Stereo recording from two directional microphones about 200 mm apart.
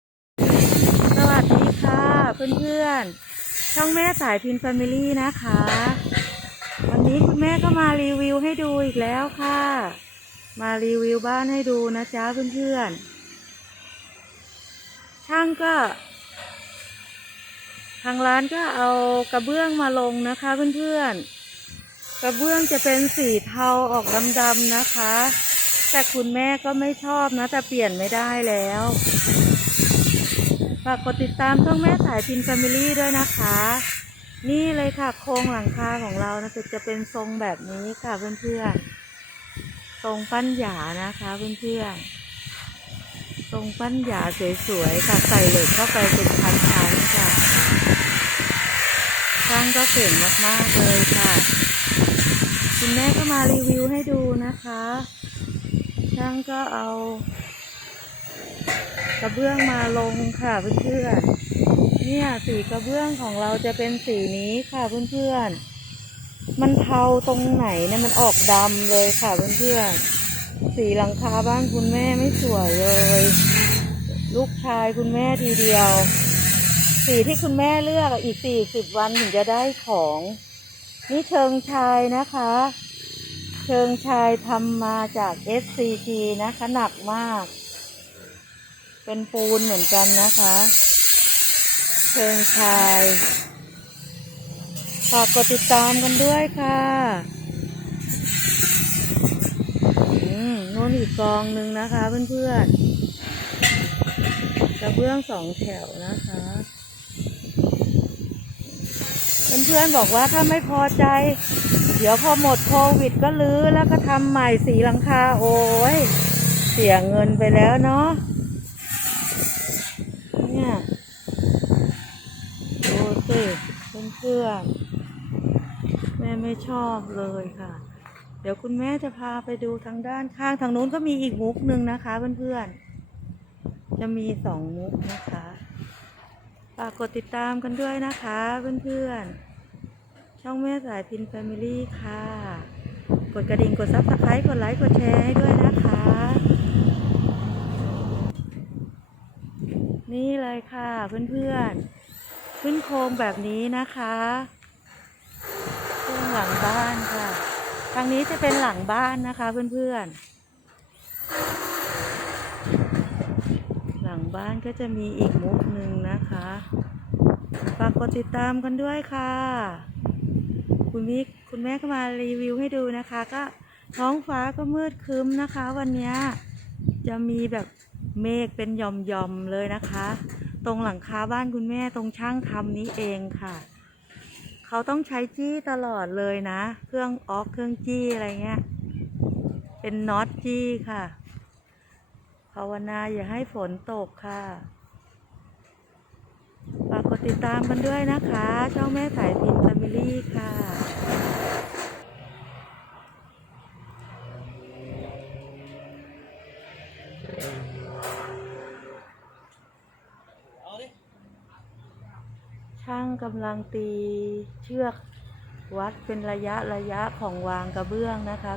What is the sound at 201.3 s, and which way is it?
Vehicle, 10° right (ahead or behind).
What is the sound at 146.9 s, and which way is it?
Vehicle, 25° right (ahead or behind).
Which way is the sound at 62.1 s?
5° right (ahead or behind).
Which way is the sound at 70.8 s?
5° right (ahead or behind).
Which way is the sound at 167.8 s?
Centre (ahead or behind).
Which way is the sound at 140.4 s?
Centre (ahead or behind).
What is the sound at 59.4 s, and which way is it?
Speech, centre (ahead or behind).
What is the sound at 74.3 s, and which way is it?
Speech, centre (ahead or behind).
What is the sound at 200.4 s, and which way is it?
Speech, centre (ahead or behind).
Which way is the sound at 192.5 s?
Centre (ahead or behind).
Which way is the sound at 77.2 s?
5° right (ahead or behind).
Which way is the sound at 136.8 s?
Centre (ahead or behind).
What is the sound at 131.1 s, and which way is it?
Speech, centre (ahead or behind).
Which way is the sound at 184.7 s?
Centre (ahead or behind).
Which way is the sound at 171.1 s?
Centre (ahead or behind).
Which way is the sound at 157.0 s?
5° right (ahead or behind).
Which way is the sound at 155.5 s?
15° right (ahead or behind).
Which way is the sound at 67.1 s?
15° right (ahead or behind).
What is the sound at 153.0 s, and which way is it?
A woman's voice, centre (ahead or behind).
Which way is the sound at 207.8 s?
20° left (ahead or behind).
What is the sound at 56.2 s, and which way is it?
Speech, 5° right (ahead or behind).